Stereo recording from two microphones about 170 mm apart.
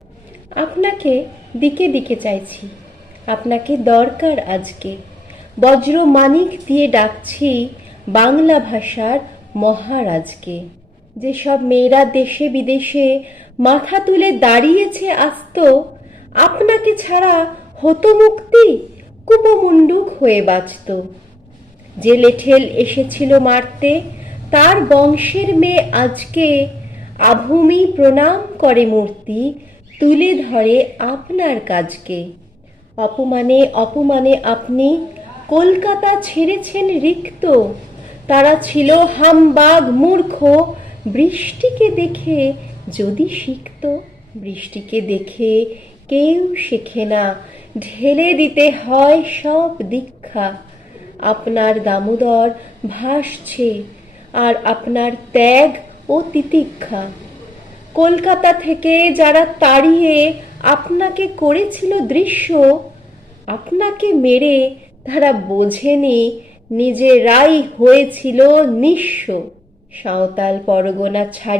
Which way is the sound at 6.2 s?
10° right (ahead or behind).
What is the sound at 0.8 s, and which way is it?
A woman's voice, 10° right (ahead or behind).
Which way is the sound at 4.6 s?
10° right (ahead or behind).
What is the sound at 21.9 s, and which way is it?
A woman's voice, 10° right (ahead or behind).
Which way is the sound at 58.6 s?
10° right (ahead or behind).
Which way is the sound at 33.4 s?
10° right (ahead or behind).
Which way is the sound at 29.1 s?
10° right (ahead or behind).